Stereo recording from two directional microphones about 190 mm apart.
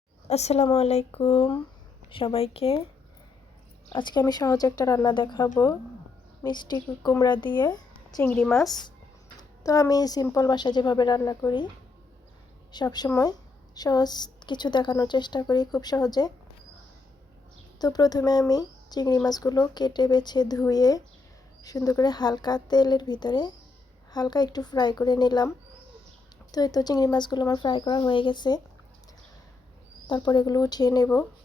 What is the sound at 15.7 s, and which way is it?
Speech, 20° left (ahead or behind).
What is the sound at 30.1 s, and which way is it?
Speech, 25° left (ahead or behind).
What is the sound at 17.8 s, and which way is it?
Speech, 20° left (ahead or behind).